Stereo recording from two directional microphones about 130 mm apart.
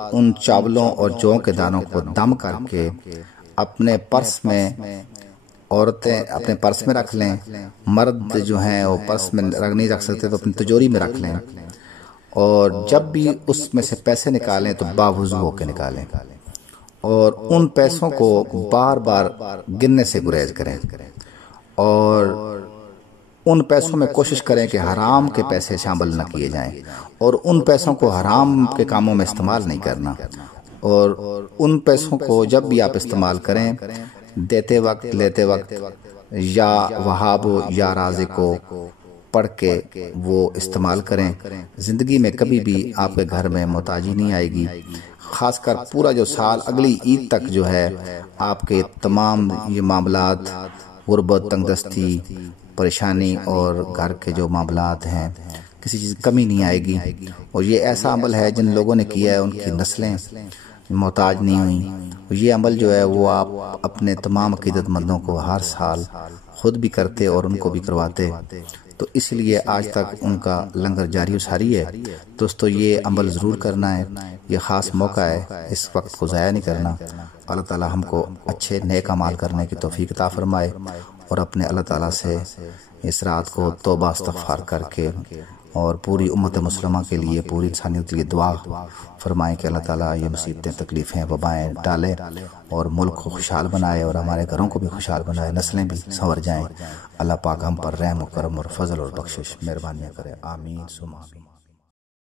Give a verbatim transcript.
उन चावलों और जौ के दानों को दम करके अपने पर्स में, औरतें अपने पर्स में रख लें, मर्द जो हैं वो पर्स में रख नहीं रख सकते तो अपनी तिजोरी में रख लें, और जब भी उसमें से पैसे निकालें तो बावुज़ू होकर निकालें और उन पैसों को बार बार गिनने से गुरेज करें और उन पैसों में कोशिश करें कि हराम के पैसे शामिल न किए जाएं और उन पैसों को हराम के कामों में इस्तेमाल नहीं करना। और उन पैसों को जब भी आप इस्तेमाल करें, देते वक्त, लेते वक्त या वहाब या राज़िको पढ़ के वो इस्तेमाल करें। ज़िंदगी में कभी भी आपके घर में मोहताजी नहीं आएगी। ख़ासकर पूरा जो साल अगली ईद तक जो है आपके तमाम ये मामलात, गुर्बत, तंगदस्ती, परेशानी और घर के जो मामलात हैं, किसी चीज़ की कमी नहीं आएगी। और ये ऐसा अमल है जिन लोगों ने किया है उनकी नस्लें मोहताज नहीं हुई। ये अमल जो है वो आप अपने तमाम अक़ीदतमंदों को हर साल खुद भी करते और उनको भी करवाते, तो इसलिए आज तक उनका लंगर जारी सारी है। दोस्तों, ये अमल ज़रूर करना है, ये ख़ास मौका है, इस वक्त को ज़ाया नहीं करना। अल्लाह ताला हमको अच्छे नेक अमाल करने की तौफीक अता फरमाए और अपने अल्लाह ताला से इस रात को तौबा इस्तग़फ़ार करके और पूरी उम्मत मुस्लिमा के लिए, पूरी इंसानियत के लिए दुआ फरमाएं कि अल्लाह ताला ये मुसीबतें, तकलीफ़ें, वबाएं डालें और मुल्क को खुशहाल बनाए और हमारे घरों को भी खुशहाल बनाए, नस्लें भी संवर जाएं। अल्लाह पाक हम पर रहम, करम और फजल और बख्शिश मेहरबानियाँ करे। आमीन सुमा आमीन।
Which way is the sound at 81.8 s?
25° left (ahead or behind).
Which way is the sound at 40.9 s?
25° left (ahead or behind).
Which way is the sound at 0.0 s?
20° left (ahead or behind).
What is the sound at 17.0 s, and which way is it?
Speech, 30° left (ahead or behind).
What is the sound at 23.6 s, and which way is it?
Speech, 25° left (ahead or behind).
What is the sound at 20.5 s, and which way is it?
Speech, 25° left (ahead or behind).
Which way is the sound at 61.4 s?
30° left (ahead or behind).